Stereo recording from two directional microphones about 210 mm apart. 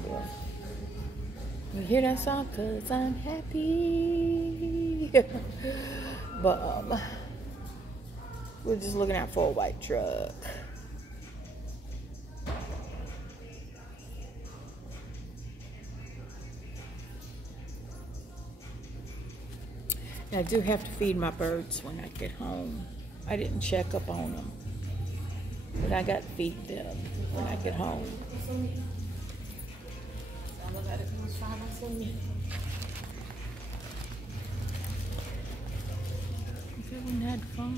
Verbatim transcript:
You hear that song? Cause I'm happy. But um, we're just looking out for a white truck. I do have to feed my birds when I get home. I didn't check up on them, but I got to feed them when I get home. Isn't that fun?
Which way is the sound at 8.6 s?
10° left (ahead or behind).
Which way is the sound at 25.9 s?
5° left (ahead or behind).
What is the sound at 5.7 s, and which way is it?
Speech, 15° left (ahead or behind).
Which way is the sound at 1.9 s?
10° left (ahead or behind).